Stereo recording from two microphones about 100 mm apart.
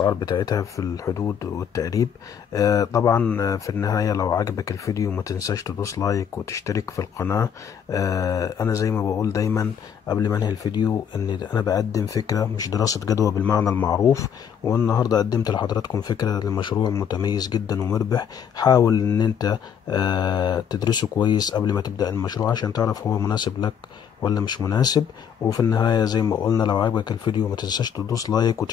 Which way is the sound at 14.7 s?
30° left (ahead or behind).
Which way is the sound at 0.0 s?
40° left (ahead or behind).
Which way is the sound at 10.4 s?
45° left (ahead or behind).